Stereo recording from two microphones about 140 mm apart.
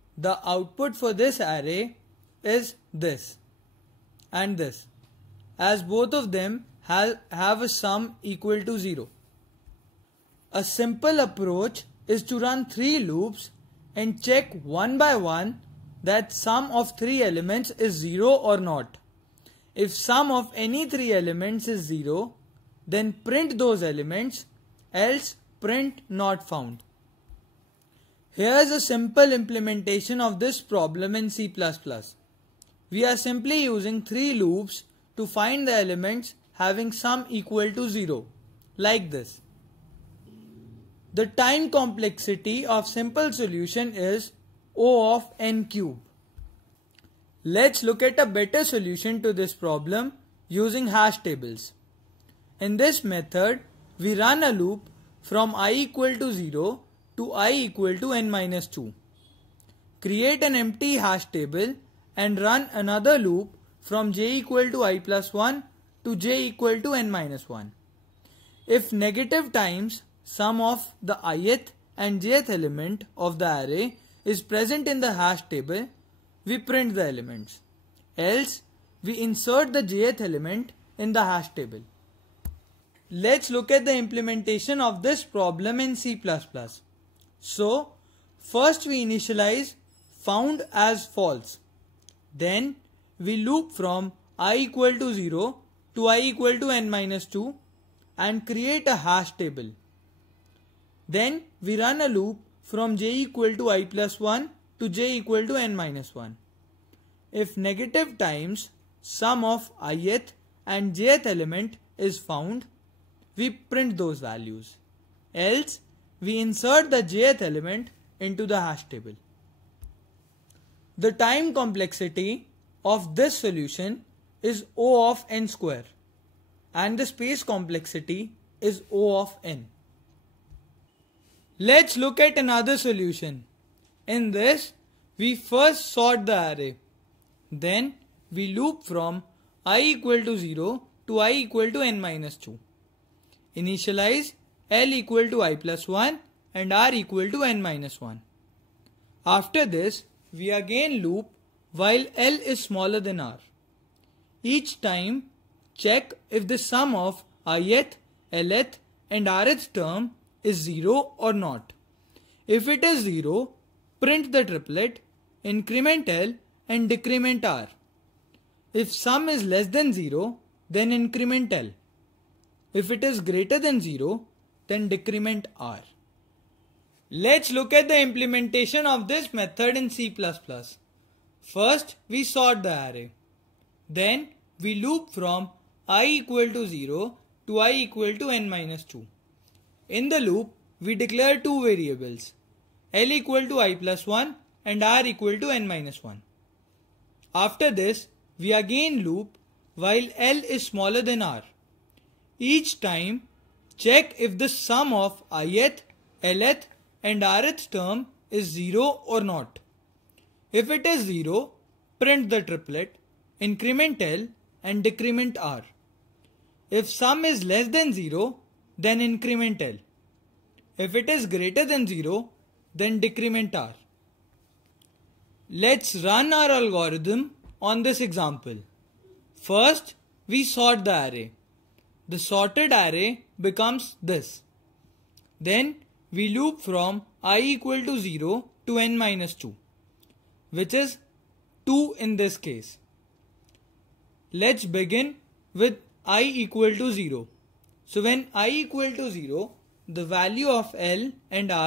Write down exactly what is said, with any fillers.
the output for this array is this and this, as both of them have, have a sum equal to zero. A simple approach is to run three loops and check one by one that sum of three elements is zero or not. If sum of any three elements is zero, then print those elements, else print not found. Here's a simple implementation of this problem in C plus plus. We are simply using three loops to find the elements having sum equal to zero, like this. The time complexity of simple solution is O of n cube. Let's look at a better solution to this problem using hash tables. In this method, we run a loop from I equal to zero to I equal to n minus two. Create an empty hash table and run another loop from j equal to I plus one to j equal to n minus one. If negative times sum of the ith and jth element of the array is present in the hash table, we print the elements. Else, we insert the jth element in the hash table. Let's look at the implementation of this problem in C plus plus. So, first we initialize found as false. Then, we loop from I equal to zero to I equal to n minus two and create a hash table. Then, we run a loop from j equal to I plus one to j equal to n minus one. If negative times sum of ith and jth element is found, we print those values. Else, we insert the jth element into the hash table. The time complexity of this solution is O of n square and the space complexity is O of n. Let's look at another solution. In this, we first sort the array. Then, we loop from I equal to zero to I equal to n minus two. Initialize L equal to I plus one and R equal to n minus one. After this, we again loop while L is smaller than R. Each time, check if the sum of ith, lth and rth term is zero or not. If it is zero, print the triplet, increment L and decrement R. If sum is less than zero, then increment L. If it is greater than zero, then decrement R. Let's look at the implementation of this method in C plus plus. First, we sort the array. Then, we loop from I equal to zero to I equal to n minus two. In the loop, we declare two variables, L equal to I plus one and R equal to n minus one. After this, we again loop while L is smaller than R. Each time, check if the sum of ith, lth and rth term is zero or not. If it is zero, print the triplet, increment L and decrement R. If sum is less than zero, then increment L. If it is greater than zero, then decrement R. Let's run our algorithm on this example. First, we sort the array. The sorted array becomes this. Then, we loop from I equal to zero to n minus two, which is two in this case. Let's begin with I equal to zero. So when I equal to zero, the value of L and R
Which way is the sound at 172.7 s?
45° left (ahead or behind).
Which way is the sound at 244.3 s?
55° left (ahead or behind).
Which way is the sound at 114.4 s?
45° left (ahead or behind).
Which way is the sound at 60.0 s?
40° left (ahead or behind).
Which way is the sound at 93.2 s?
45° left (ahead or behind).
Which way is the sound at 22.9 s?
40° left (ahead or behind).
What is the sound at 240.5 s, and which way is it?
Speech, 55° left (ahead or behind).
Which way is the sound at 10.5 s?
45° left (ahead or behind).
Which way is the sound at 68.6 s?
35° left (ahead or behind).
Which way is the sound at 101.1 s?
45° left (ahead or behind).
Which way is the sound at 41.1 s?
40° left (ahead or behind).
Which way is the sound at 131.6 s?
45° left (ahead or behind).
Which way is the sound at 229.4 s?
55° left (ahead or behind).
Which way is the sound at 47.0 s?
40° left (ahead or behind).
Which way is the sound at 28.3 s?
40° left (ahead or behind).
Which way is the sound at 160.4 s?
45° left (ahead or behind).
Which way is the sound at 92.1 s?
50° left (ahead or behind).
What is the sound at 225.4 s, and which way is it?
Speech, 55° left (ahead or behind).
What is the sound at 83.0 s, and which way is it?
A woman's voice, 45° left (ahead or behind).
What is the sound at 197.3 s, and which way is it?
Speech, 55° left (ahead or behind).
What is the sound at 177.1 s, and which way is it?
Speech, 55° left (ahead or behind).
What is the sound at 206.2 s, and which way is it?
Speech, 55° left (ahead or behind).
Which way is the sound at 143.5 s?
45° left (ahead or behind).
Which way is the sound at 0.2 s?
45° left (ahead or behind).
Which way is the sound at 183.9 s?
55° left (ahead or behind).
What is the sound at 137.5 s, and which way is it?
Speech, 45° left (ahead or behind).